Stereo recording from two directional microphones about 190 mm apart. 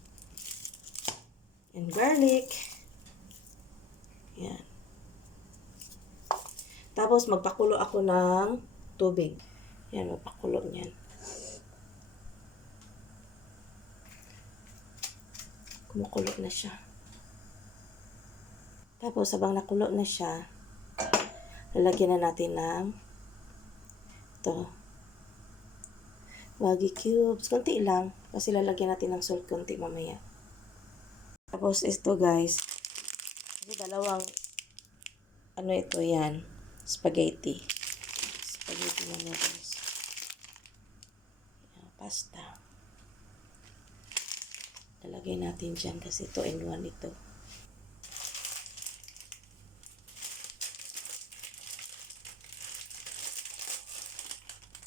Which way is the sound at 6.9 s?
35° left (ahead or behind).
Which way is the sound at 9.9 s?
5° left (ahead or behind).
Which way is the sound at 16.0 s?
15° left (ahead or behind).